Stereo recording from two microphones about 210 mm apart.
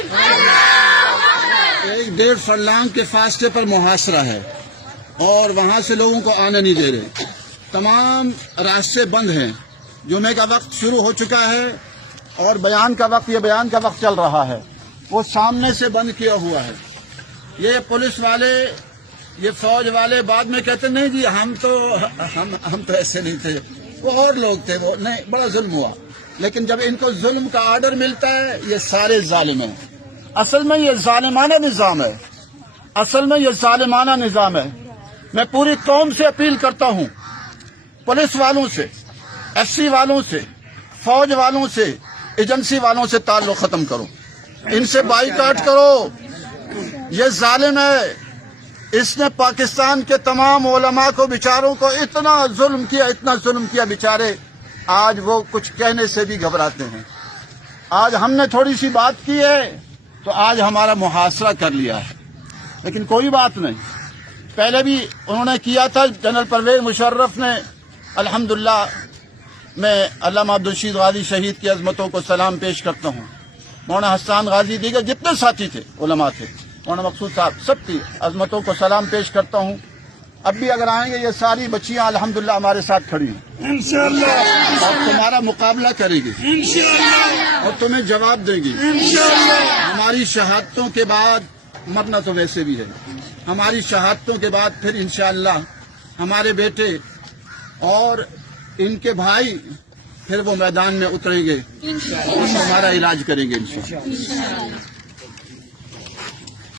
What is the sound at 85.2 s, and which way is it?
Speech, 40° right (ahead or behind).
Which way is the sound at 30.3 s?
10° right (ahead or behind).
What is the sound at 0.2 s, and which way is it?
Crowd, 40° left (ahead or behind).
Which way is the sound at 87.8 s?
60° right (ahead or behind).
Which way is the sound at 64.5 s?
5° right (ahead or behind).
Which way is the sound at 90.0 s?
55° right (ahead or behind).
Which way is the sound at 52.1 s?
5° left (ahead or behind).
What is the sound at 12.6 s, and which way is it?
A man's voice, 15° left (ahead or behind).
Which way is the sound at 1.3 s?
60° left (ahead or behind).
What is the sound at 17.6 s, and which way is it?
A man's voice, 55° right (ahead or behind).